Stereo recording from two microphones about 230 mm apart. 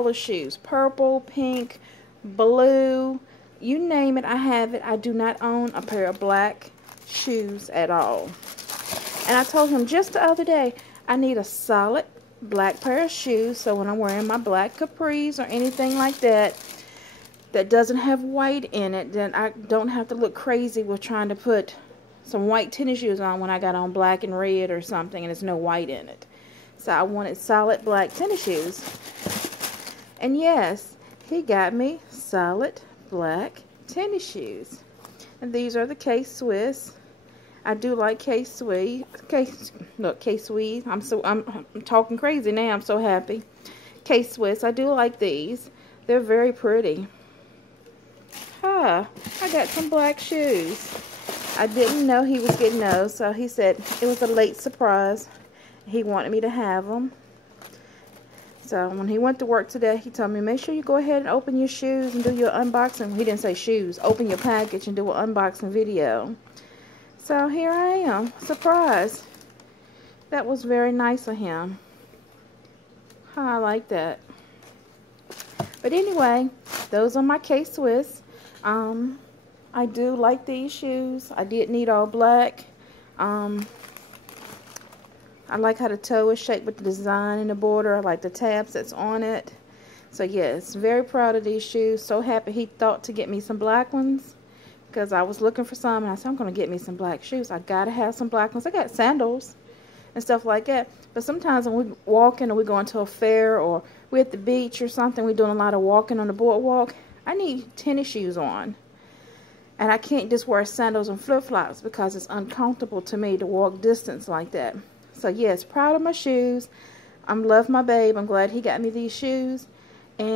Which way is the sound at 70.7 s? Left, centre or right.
Left.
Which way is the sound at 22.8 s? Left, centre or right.
Left.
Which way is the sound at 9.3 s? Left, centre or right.
Left.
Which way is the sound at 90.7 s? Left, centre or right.
Left.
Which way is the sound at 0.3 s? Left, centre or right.
Left.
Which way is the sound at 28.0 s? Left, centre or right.
Left.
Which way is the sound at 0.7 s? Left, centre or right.
Left.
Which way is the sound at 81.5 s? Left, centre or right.
Left.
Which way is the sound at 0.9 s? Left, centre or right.
Left.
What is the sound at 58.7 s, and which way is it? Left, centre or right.
Speech, left.